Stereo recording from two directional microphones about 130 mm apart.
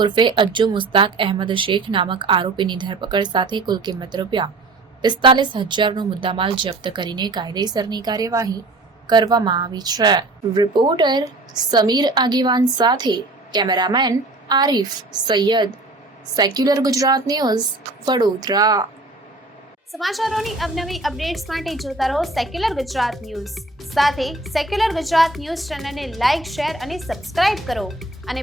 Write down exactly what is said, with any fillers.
ઉર્ફે અજ્જુ મુસ્તાક અહેમદ શેખ નામક આરોપીની ધરપકડ સાથે કુલ કિંમત રૂપિયા પિસ્તાલીસ હજારનો મુદ્દામાલ જપ્ત કરીને કાયદેસરની કાર્યવાહી કરવામાં આવી છે. રિપોર્ટર સમીર આગેવાન સાથે cameraman Arif Syed, secular Gujarat news, Vadodara. સમાચારોની અવનવી અપડેટ્સ માટે જોતા રહો સેક્યુલર ગુજરાત ન્યૂઝ. સાથે સેક્યુલર ગુજરાત ન્યૂઝ ચેનલને લાઇક, શેર અને સબસ્ક્રાઇબ કરો અને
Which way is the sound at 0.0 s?
35° right (ahead or behind).